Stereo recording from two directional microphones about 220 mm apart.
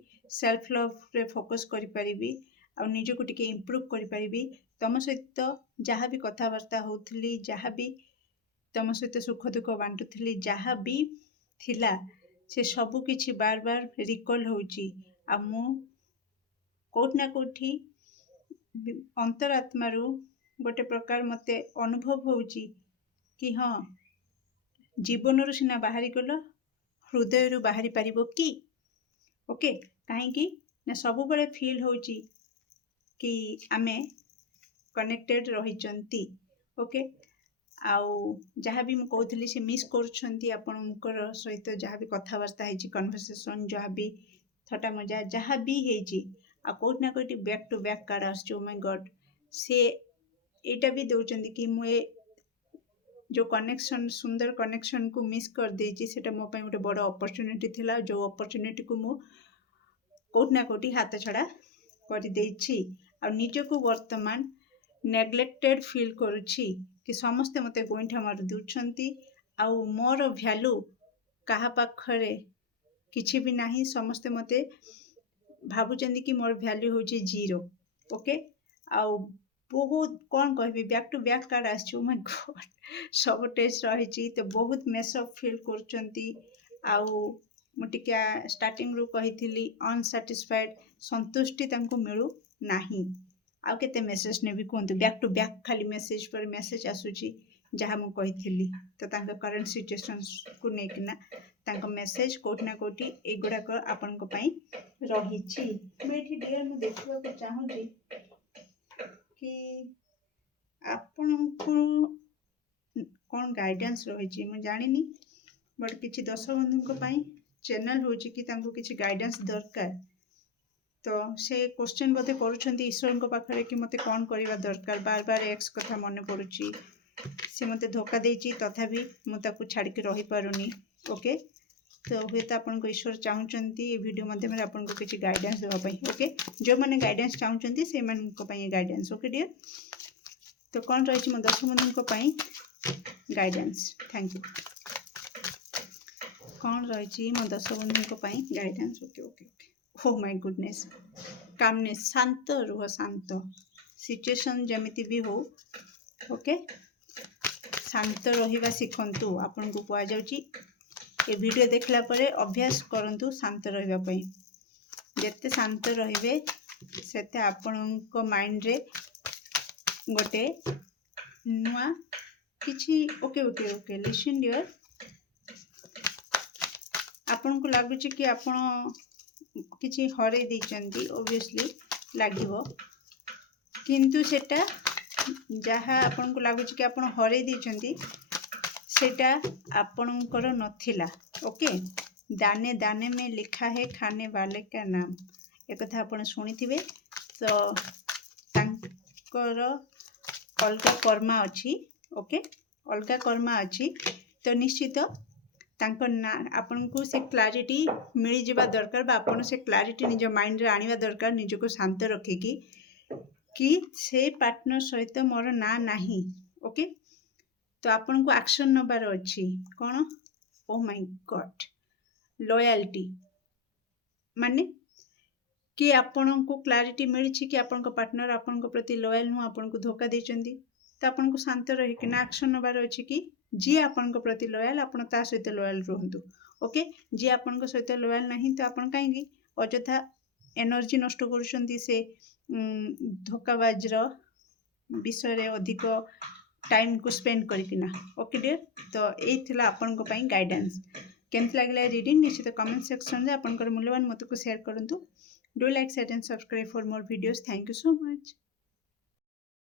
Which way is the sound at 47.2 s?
45° left (ahead or behind).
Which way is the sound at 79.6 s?
40° left (ahead or behind).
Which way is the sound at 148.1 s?
45° left (ahead or behind).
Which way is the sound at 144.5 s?
10° left (ahead or behind).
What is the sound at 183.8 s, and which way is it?
Speech, 45° left (ahead or behind).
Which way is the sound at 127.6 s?
40° left (ahead or behind).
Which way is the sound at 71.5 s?
50° left (ahead or behind).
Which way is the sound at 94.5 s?
40° left (ahead or behind).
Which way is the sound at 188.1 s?
15° left (ahead or behind).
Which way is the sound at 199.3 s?
40° left (ahead or behind).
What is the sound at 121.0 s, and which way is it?
Speech, 45° left (ahead or behind).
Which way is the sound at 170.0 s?
45° left (ahead or behind).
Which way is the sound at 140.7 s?
45° left (ahead or behind).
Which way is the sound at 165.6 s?
45° left (ahead or behind).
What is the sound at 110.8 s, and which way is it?
Speech, 45° left (ahead or behind).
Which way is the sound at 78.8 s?
45° left (ahead or behind).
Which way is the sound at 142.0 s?
45° left (ahead or behind).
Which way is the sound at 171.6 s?
45° left (ahead or behind).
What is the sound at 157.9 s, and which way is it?
Speech, 45° left (ahead or behind).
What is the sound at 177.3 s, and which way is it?
Speech, 45° left (ahead or behind).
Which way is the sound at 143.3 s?
40° left (ahead or behind).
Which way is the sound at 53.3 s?
50° left (ahead or behind).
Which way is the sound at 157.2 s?
10° left (ahead or behind).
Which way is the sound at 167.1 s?
40° left (ahead or behind).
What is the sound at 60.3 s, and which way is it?
Speech, 50° left (ahead or behind).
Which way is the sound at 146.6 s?
45° left (ahead or behind).